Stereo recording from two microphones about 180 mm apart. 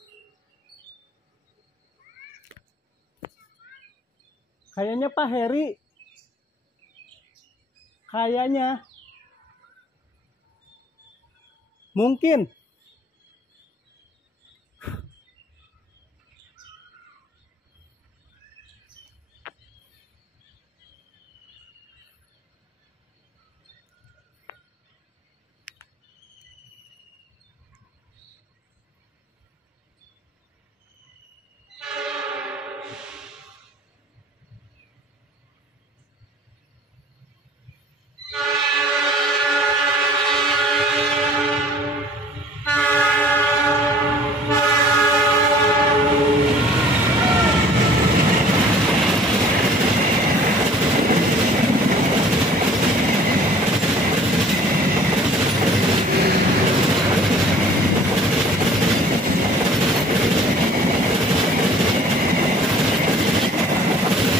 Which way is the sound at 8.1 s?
20° left (ahead or behind).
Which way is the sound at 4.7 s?
15° left (ahead or behind).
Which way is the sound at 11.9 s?
15° left (ahead or behind).